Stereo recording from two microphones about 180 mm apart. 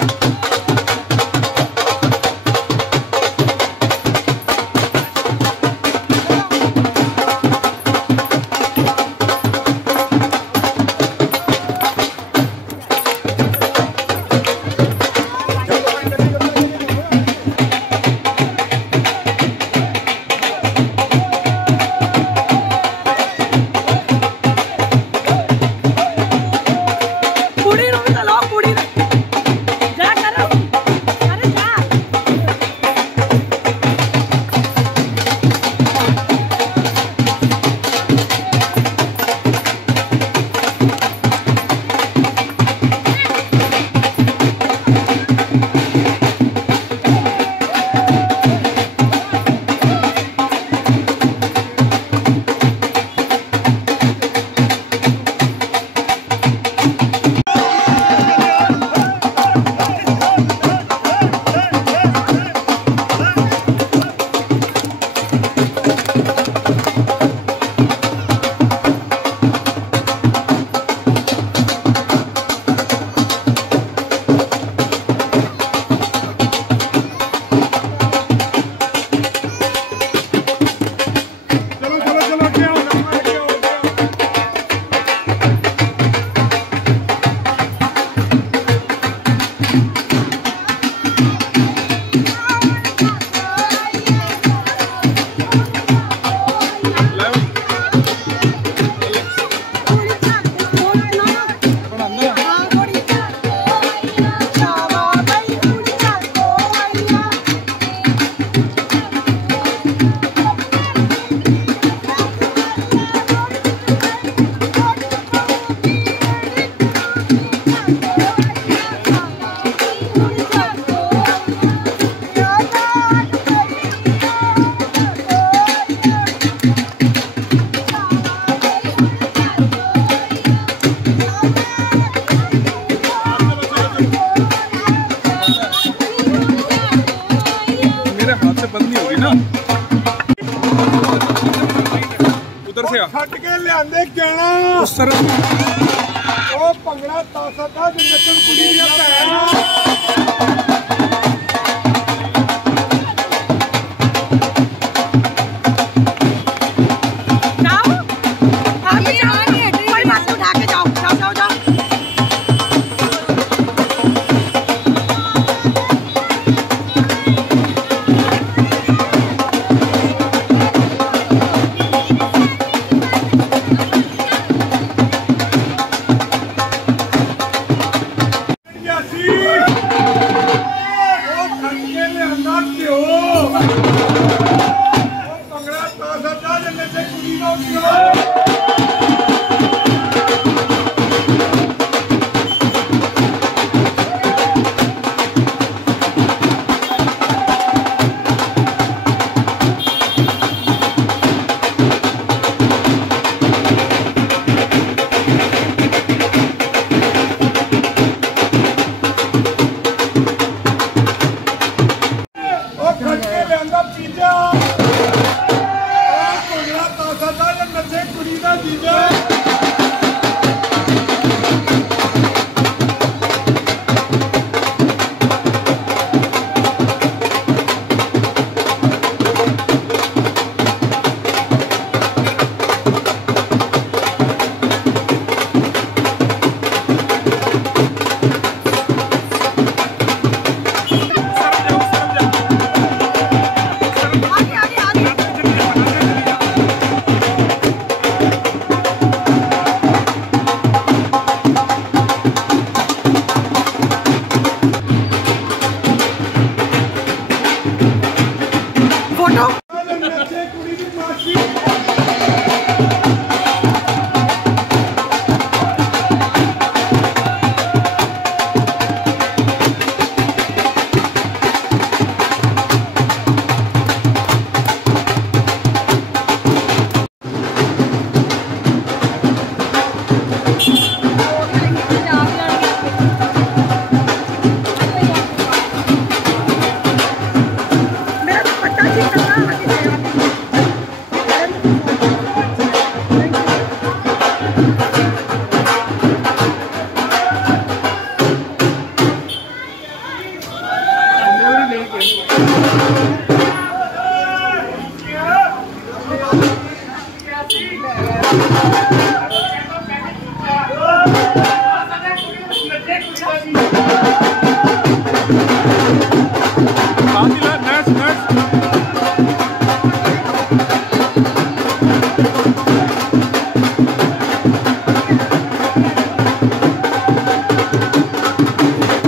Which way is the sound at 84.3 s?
50° left (ahead or behind).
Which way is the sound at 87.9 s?
65° left (ahead or behind).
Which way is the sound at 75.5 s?
30° left (ahead or behind).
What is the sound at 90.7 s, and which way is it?
Music, 45° left (ahead or behind).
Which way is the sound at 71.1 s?
25° left (ahead or behind).